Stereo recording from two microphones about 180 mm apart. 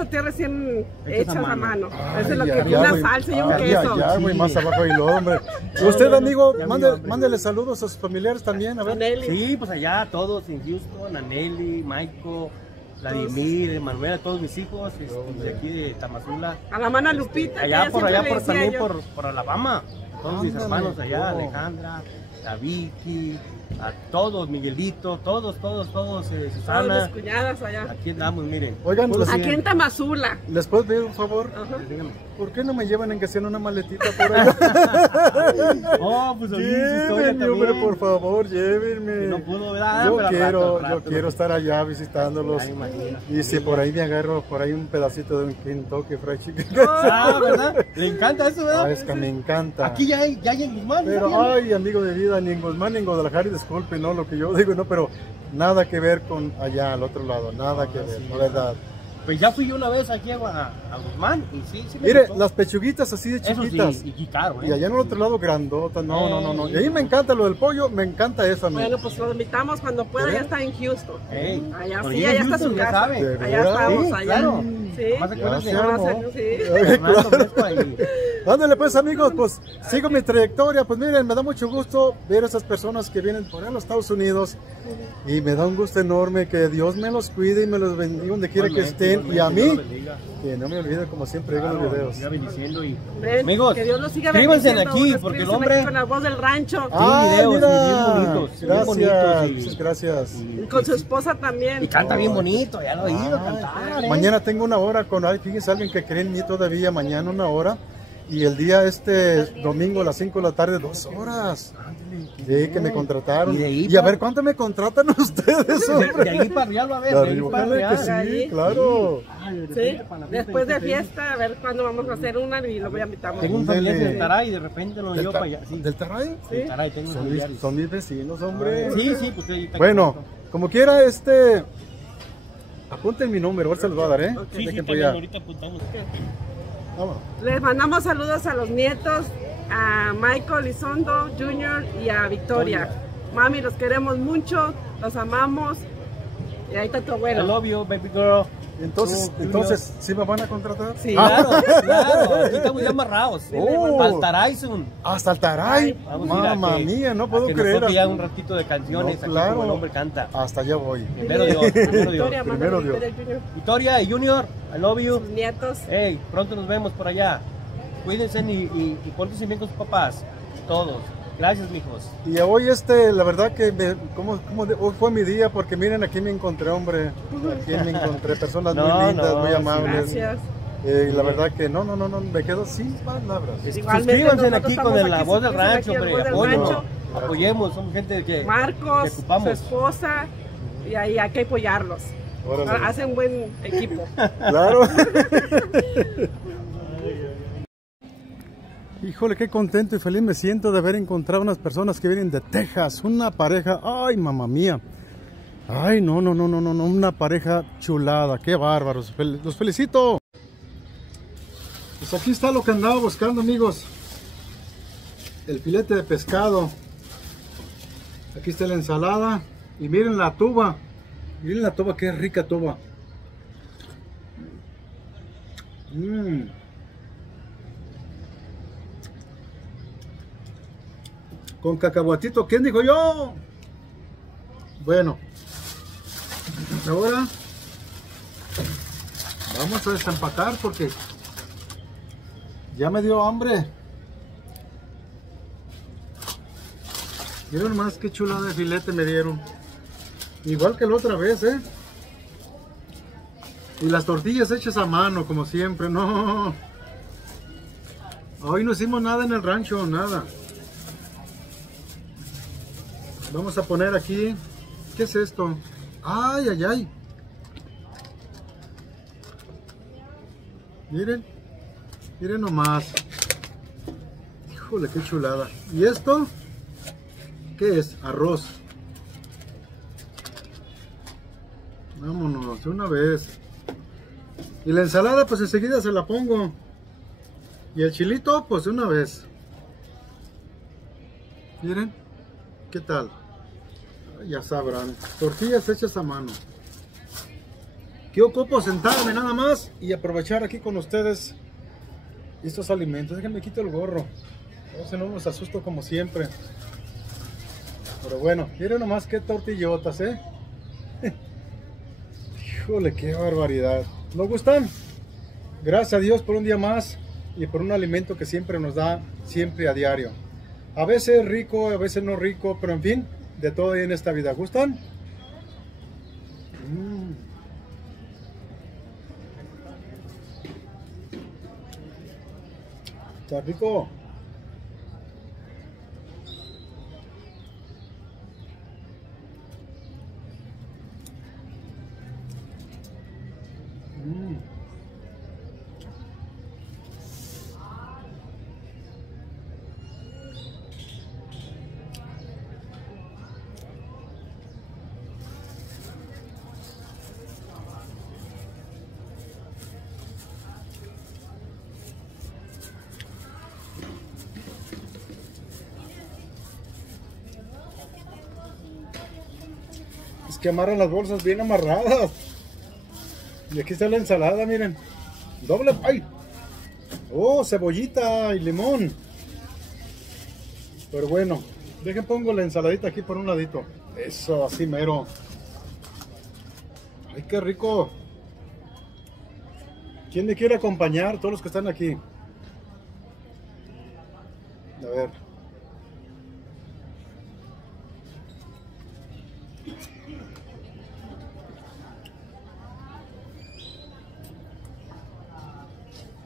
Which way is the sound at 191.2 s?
5° left (ahead or behind).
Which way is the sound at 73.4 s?
5° left (ahead or behind).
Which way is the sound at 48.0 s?
20° left (ahead or behind).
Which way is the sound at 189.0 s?
20° left (ahead or behind).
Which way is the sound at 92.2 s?
20° left (ahead or behind).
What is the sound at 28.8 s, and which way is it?
Speech, 15° right (ahead or behind).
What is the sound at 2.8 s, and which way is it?
Speech, 5° left (ahead or behind).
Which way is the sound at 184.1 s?
20° left (ahead or behind).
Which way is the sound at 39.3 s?
20° left (ahead or behind).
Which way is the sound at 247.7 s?
Centre (ahead or behind).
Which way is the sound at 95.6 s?
15° left (ahead or behind).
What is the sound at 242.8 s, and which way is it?
A man's voice, 20° left (ahead or behind).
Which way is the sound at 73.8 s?
20° left (ahead or behind).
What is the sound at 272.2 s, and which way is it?
Speech, 5° right (ahead or behind).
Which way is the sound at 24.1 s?
20° left (ahead or behind).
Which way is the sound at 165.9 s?
20° left (ahead or behind).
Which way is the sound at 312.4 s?
5° left (ahead or behind).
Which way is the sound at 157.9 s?
25° left (ahead or behind).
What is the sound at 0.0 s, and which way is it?
Speech, 5° left (ahead or behind).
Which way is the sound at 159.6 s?
20° left (ahead or behind).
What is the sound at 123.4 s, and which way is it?
Speech, 25° left (ahead or behind).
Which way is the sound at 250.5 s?
Centre (ahead or behind).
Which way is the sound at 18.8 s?
20° left (ahead or behind).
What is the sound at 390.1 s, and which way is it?
A man's voice, 5° left (ahead or behind).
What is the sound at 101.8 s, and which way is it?
Speech, 20° left (ahead or behind).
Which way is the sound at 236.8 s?
5° right (ahead or behind).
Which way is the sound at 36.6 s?
15° right (ahead or behind).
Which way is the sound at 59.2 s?
25° left (ahead or behind).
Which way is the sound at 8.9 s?
Centre (ahead or behind).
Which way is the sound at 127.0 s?
15° right (ahead or behind).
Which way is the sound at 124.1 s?
20° left (ahead or behind).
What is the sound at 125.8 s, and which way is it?
A man's voice, 15° right (ahead or behind).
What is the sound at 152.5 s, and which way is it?
Speech, 25° left (ahead or behind).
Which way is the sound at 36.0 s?
20° left (ahead or behind).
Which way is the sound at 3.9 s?
15° right (ahead or behind).